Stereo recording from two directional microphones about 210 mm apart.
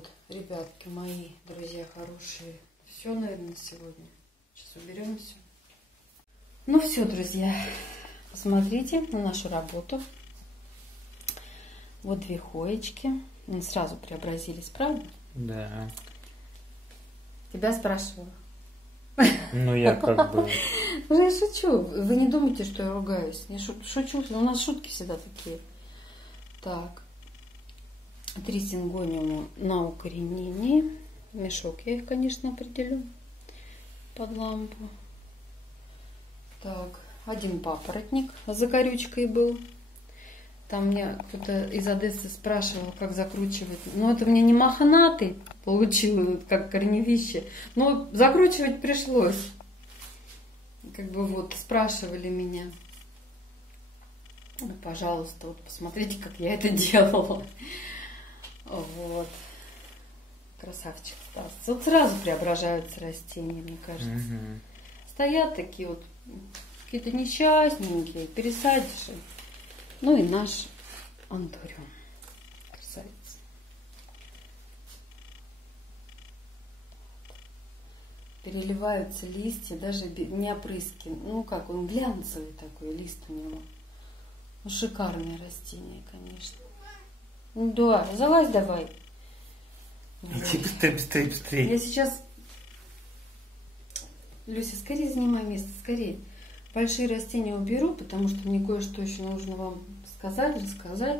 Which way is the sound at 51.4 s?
40° left (ahead or behind).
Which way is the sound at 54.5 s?
40° left (ahead or behind).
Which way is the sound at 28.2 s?
25° left (ahead or behind).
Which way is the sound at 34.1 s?
30° left (ahead or behind).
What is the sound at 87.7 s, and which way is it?
Speech, 25° left (ahead or behind).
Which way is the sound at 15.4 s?
10° right (ahead or behind).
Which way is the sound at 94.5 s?
30° left (ahead or behind).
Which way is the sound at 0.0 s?
25° left (ahead or behind).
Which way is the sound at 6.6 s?
40° left (ahead or behind).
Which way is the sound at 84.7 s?
20° left (ahead or behind).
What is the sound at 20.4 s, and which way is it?
Speech, 10° left (ahead or behind).